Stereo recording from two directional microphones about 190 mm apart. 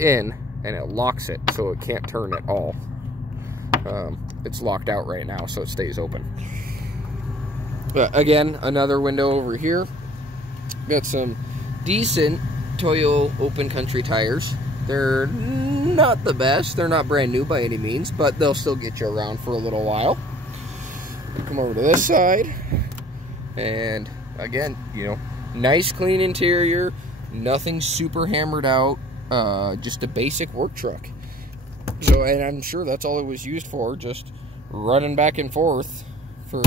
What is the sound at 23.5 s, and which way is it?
Speech, 30° right (ahead or behind).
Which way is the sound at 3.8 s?
20° right (ahead or behind).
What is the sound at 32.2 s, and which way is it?
Speech, 45° right (ahead or behind).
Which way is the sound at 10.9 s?
45° right (ahead or behind).